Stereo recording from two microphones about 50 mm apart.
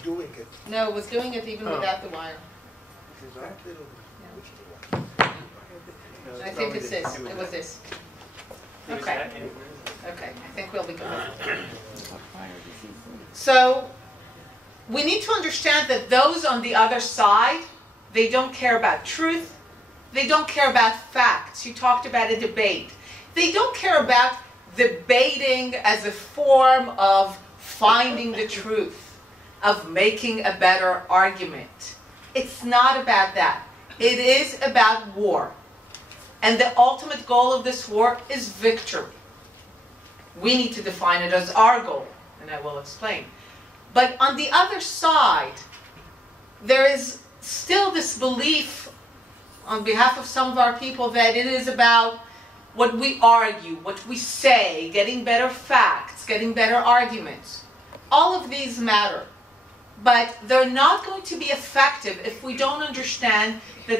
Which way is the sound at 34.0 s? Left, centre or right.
Centre.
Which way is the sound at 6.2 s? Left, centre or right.
Centre.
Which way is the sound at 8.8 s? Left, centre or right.
Centre.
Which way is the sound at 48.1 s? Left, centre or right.
Centre.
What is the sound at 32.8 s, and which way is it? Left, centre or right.
A woman's voice, centre.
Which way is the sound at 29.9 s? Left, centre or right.
Centre.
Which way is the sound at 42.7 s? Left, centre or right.
Centre.